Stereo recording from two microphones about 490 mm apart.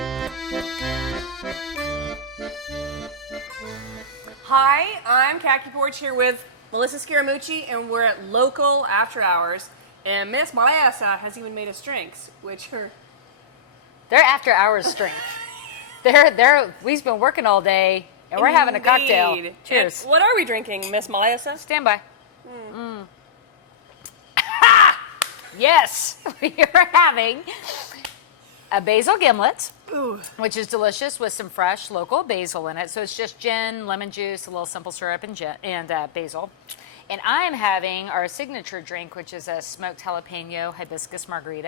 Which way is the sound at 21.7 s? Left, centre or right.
Left.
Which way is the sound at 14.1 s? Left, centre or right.
Left.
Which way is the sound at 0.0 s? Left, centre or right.
Centre.